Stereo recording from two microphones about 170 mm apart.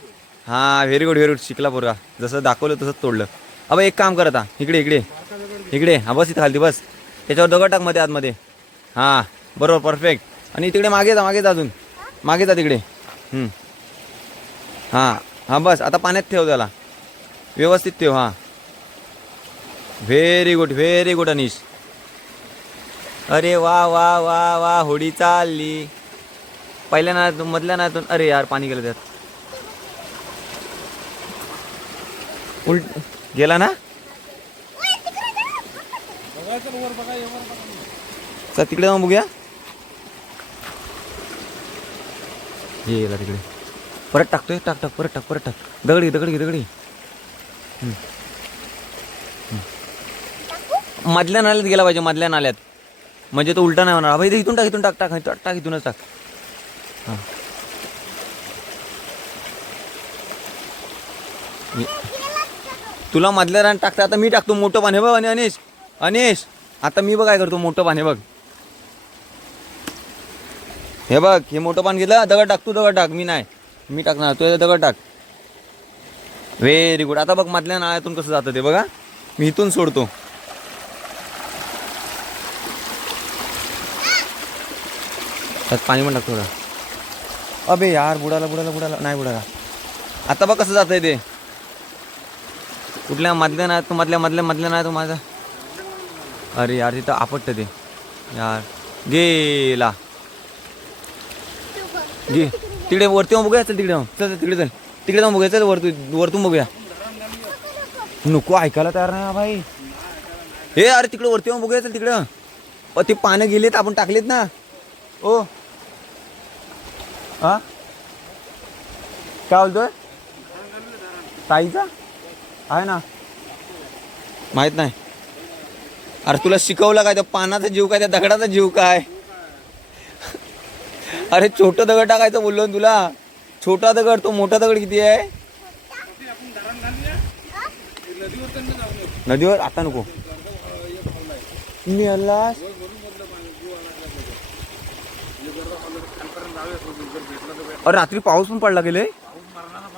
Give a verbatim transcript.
हां very good very good, शिकला पोरगा, जसं दाखवलं तसंच तोडलं. अबे एक काम कर आता, इकडे इकडे इकडे हा बस इथं खालती बस, त्याच्यावर दगड टाक मध्ये आतमध्ये. हां बरोबर परफेक्ट. आणि तिकडे मागे जा मागे जा अजून मागे जा तिकडे. हां हां बस आता पाण्यात ठेव त्याला व्यवस्थित ठेव. हां व्हेरी गुड व्हेरी गुड अनिश. अरे वा वा वा वा होडी चालली. पहिल्या नाल्यातून मधल्या नाल्यातून, अरे यार पाणी गेलं त्यात, उलट गेला ना. चल तिकडे जाऊन बघूया. हे गेला तिकडे, परत टाकतोय, टाक टाक परत टाक परत टाक. दगडी दगडी दगडी मधल्या नाल्यात गेला पाहिजे, मधल्या नाल्यात, म्हणजे तो उलटा नाही होणार. भाई इथून टाक इथून टाक टाक टाक टाक इथूनच टाक. हां तुला मधल्या रान टाकता, आता मी टाकतो मोठं पाणी बघ. आणि अनिश अनिश आता मी बघ काय करतो, मोठं पाणी बघ. हे बघ हे मोठं पान घेतलं, दगड टाक तू, दगड टाक, मी नाही मी टाकणार, तू दगड टाक. Very good. आता बघ मधल्या नाळ्यातून कसं जातं ते बघा, मी इथून सोडतो. त्यात पाणी पण टाकतो. अबे यार बुडाला बुडाला बुडाला नाही बुडाला. आता बघ कसं जातंय ते, कुठल्या मधल्या नाही तू, मधल्या मधल्या मधल्या नाही तू माझा. अरे यार तिथं आपटतं ते यार, गेला गे तिकडे वरती जाऊन बघूया. चल तिकडे जाऊन, चल तिकडे चल तिकडे जाऊन बघूया. चल वरतून वरतून बघूया. नको ऐकायला तयार नाही भाई. हे अरे तिकडे वरती जाऊन बघूया. चल तिकडं ते पानं गेलेत, आपण टाकलेत ना. ओ हा काय बोलतोय, ताईचा आहे ना, माहित नाही. अरे तुला शिकवलं काय, त्या पानाचा जीव काय, त्या दगडाचा जीव काय. अरे छोटं दगड टाकायचं बोललो ना तुला, छोटा दगड, तो मोठा दगड किती आहे. नदीवर आता नको मेलास. अरे रात्री पाऊस पण पडला गेले.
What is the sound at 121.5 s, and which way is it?
Speech, 15° left (ahead or behind).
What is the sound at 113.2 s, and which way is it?
Speech, 20° left (ahead or behind).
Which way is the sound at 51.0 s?
5° left (ahead or behind).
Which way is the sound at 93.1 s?
Centre (ahead or behind).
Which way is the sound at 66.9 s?
20° right (ahead or behind).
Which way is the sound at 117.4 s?
20° left (ahead or behind).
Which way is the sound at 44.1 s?
5° left (ahead or behind).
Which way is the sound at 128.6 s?
Centre (ahead or behind).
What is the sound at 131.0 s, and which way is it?
A man's voice, 5° right (ahead or behind).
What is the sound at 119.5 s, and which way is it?
Speech, 15° left (ahead or behind).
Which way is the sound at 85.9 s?
15° right (ahead or behind).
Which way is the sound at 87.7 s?
15° right (ahead or behind).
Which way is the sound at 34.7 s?
5° left (ahead or behind).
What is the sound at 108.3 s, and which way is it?
Speech, centre (ahead or behind).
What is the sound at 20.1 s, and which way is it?
Speech, centre (ahead or behind).